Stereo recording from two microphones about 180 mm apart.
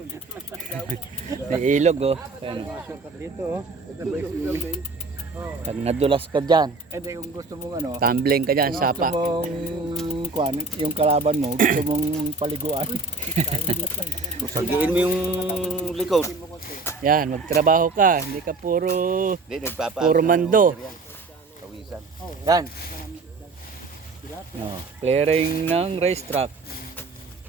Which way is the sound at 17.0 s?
50° right (ahead or behind).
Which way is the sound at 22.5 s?
20° right (ahead or behind).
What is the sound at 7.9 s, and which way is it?
Speech, 55° right (ahead or behind).